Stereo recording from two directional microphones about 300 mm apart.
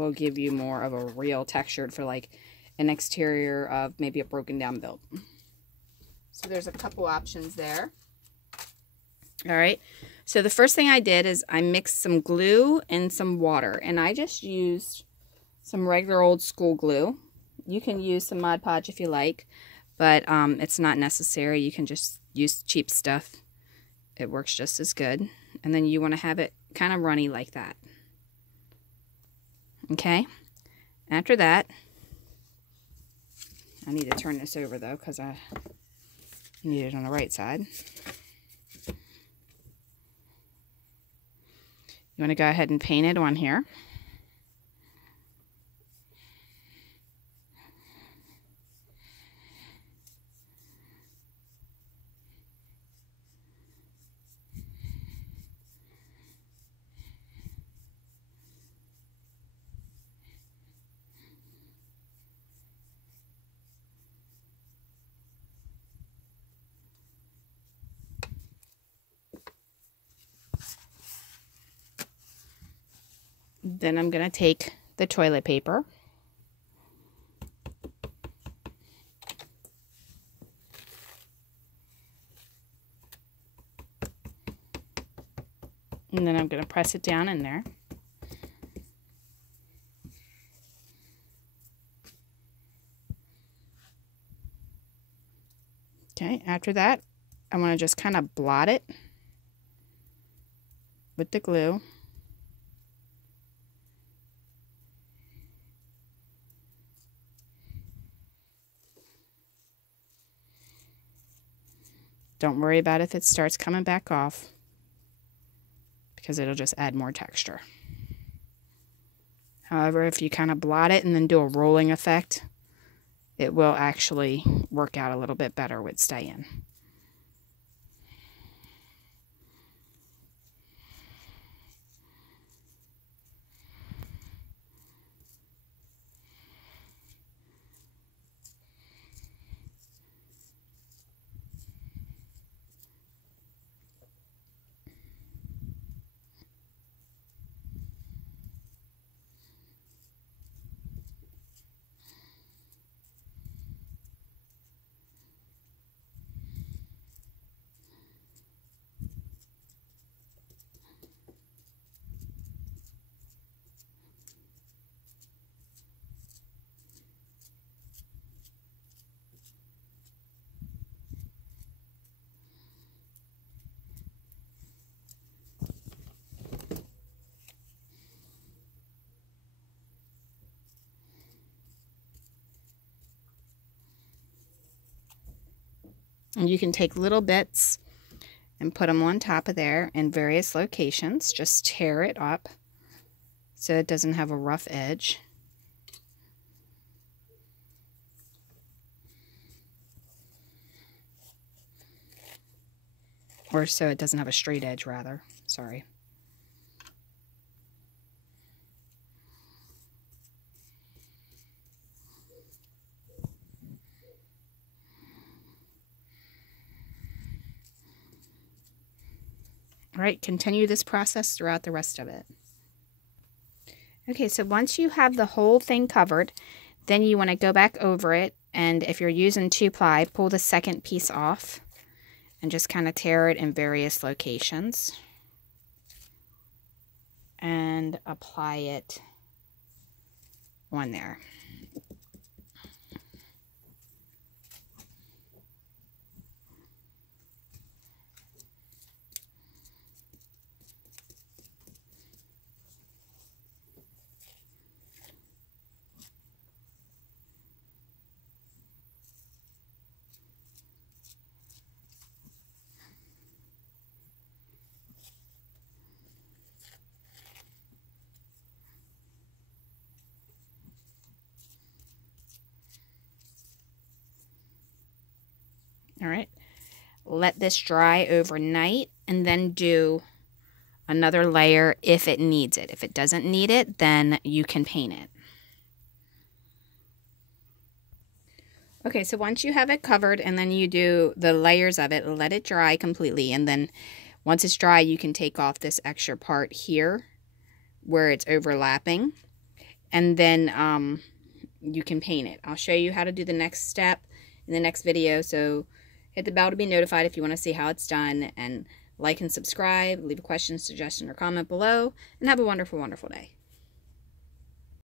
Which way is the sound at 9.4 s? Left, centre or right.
Left.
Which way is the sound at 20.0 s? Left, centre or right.
Left.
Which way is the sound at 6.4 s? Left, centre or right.
Left.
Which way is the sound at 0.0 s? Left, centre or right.
Centre.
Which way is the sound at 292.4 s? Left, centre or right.
Left.